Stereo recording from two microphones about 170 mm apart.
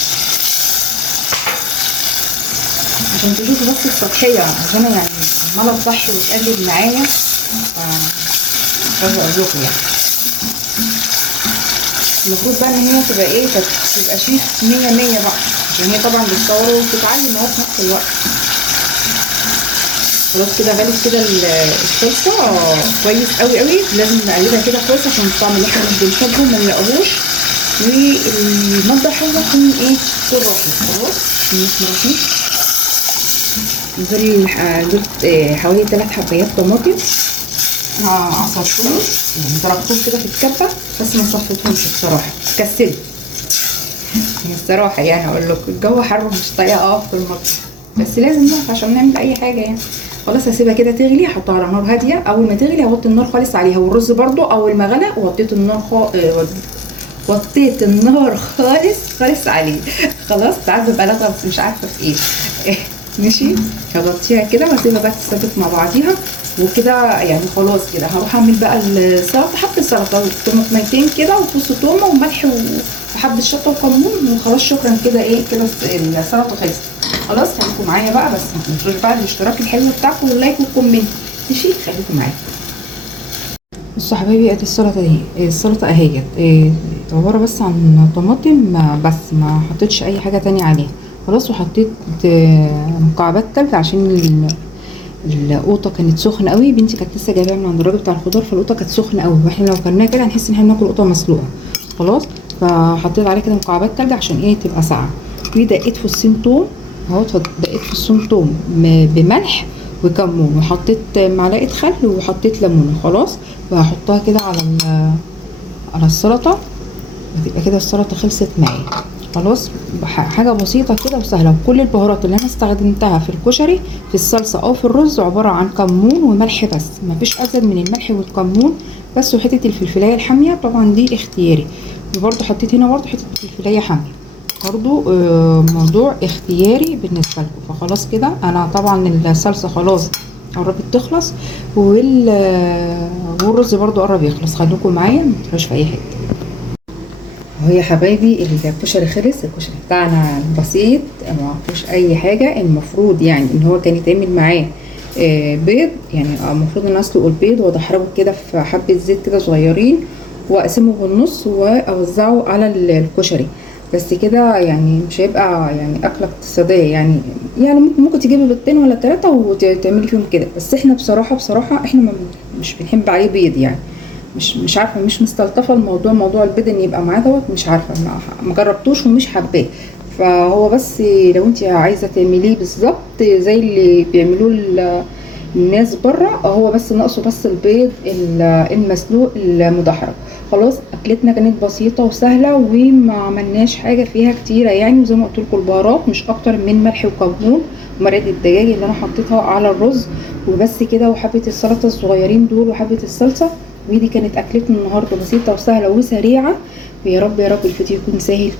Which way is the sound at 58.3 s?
65° right (ahead or behind).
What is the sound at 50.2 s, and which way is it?
Speech, 75° right (ahead or behind).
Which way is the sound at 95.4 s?
25° left (ahead or behind).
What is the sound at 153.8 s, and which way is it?
Speech, 55° left (ahead or behind).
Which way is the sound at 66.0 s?
65° right (ahead or behind).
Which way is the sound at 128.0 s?
35° left (ahead or behind).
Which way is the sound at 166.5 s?
55° left (ahead or behind).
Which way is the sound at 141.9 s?
30° left (ahead or behind).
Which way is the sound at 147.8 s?
55° left (ahead or behind).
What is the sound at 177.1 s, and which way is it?
Speech, 50° left (ahead or behind).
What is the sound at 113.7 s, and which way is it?
Speech, 35° left (ahead or behind).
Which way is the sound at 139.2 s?
25° left (ahead or behind).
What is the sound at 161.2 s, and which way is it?
Speech, 55° left (ahead or behind).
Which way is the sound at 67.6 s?
65° right (ahead or behind).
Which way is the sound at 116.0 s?
30° left (ahead or behind).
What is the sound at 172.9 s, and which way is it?
Speech, 60° left (ahead or behind).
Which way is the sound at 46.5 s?
70° right (ahead or behind).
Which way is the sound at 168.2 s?
55° left (ahead or behind).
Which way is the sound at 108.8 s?
35° left (ahead or behind).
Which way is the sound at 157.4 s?
55° left (ahead or behind).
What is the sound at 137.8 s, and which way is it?
Speech, 30° left (ahead or behind).